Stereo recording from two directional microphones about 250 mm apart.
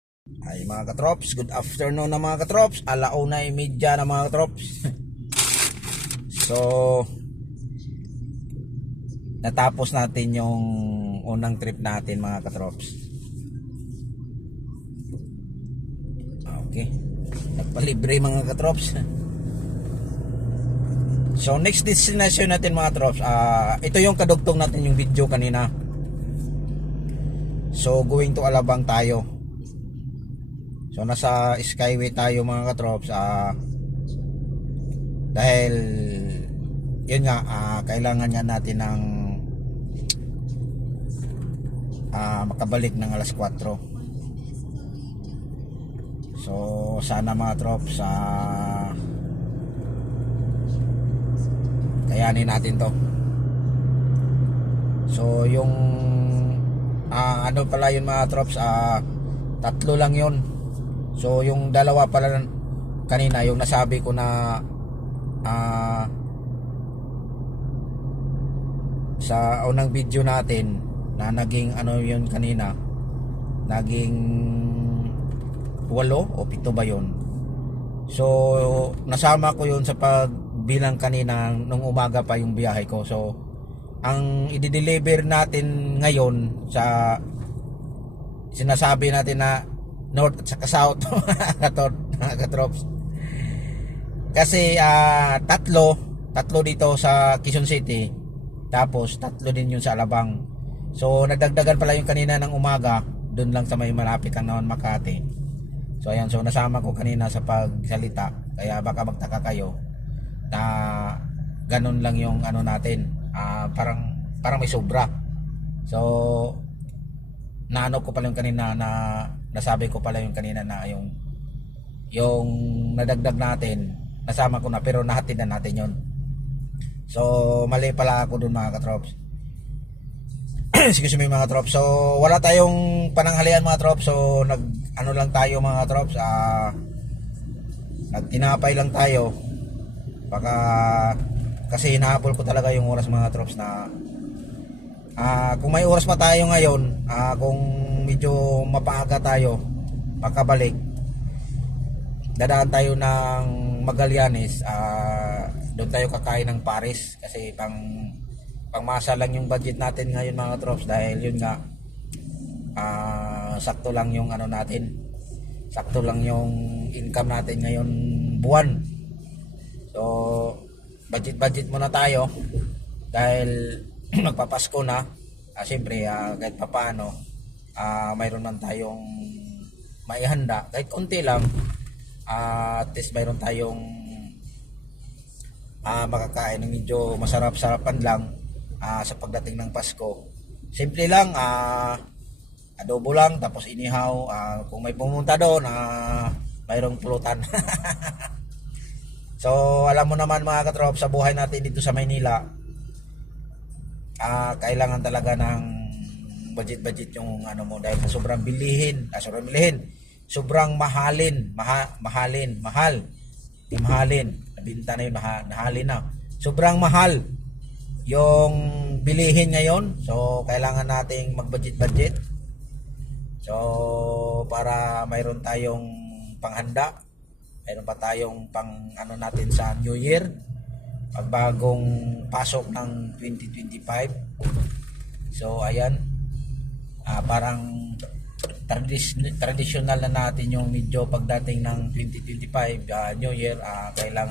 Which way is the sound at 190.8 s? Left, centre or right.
Centre.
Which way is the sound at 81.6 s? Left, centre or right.
Centre.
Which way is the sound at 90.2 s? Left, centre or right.
Centre.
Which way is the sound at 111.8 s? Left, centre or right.
Centre.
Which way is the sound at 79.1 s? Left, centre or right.
Centre.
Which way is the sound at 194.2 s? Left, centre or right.
Centre.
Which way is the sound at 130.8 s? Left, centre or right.
Centre.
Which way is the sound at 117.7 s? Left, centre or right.
Centre.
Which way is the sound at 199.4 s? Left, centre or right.
Centre.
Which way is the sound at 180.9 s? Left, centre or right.
Centre.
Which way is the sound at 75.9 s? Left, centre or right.
Centre.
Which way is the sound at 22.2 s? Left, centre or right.
Centre.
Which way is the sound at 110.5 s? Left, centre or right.
Centre.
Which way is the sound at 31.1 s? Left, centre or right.
Centre.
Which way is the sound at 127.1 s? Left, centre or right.
Centre.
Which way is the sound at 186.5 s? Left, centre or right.
Centre.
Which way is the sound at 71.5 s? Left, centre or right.
Centre.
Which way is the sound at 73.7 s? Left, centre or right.
Centre.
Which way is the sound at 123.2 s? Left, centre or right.
Centre.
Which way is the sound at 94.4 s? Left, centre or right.
Centre.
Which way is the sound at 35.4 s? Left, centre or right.
Centre.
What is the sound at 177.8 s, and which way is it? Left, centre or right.
Mantra, centre.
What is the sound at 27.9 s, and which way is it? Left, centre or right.
Speech, centre.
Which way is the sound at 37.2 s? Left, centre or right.
Centre.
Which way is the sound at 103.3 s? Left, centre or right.
Centre.